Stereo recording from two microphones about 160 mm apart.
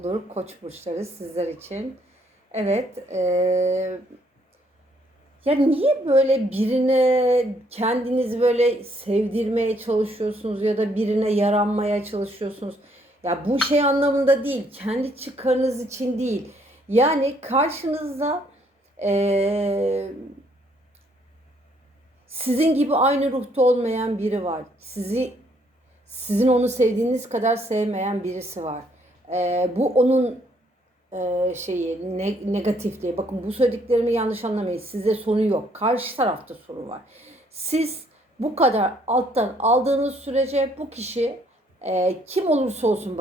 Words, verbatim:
olur Koç burçları sizler için. Evet. E, ya niye böyle birine kendinizi böyle sevdirmeye çalışıyorsunuz ya da birine yaranmaya çalışıyorsunuz? Ya bu şey anlamında değil. Kendi çıkarınız için değil. Yani karşınızda e, sizin gibi aynı ruhta olmayan biri var. Sizi sizin onu sevdiğiniz kadar sevmeyen birisi var. Ee, bu onun e, şeyi ne, negatifliği. Bakın bu söylediklerimi yanlış anlamayın. Sizde sonu yok. Karşı tarafta sorun var. Siz bu kadar alttan aldığınız sürece bu kişi e, kim olursa olsun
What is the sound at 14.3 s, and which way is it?
Speech, 10° right (ahead or behind).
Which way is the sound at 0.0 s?
40° right (ahead or behind).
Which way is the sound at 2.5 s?
40° right (ahead or behind).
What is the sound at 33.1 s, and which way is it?
A woman's voice, 35° right (ahead or behind).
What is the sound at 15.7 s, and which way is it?
Speech, 20° right (ahead or behind).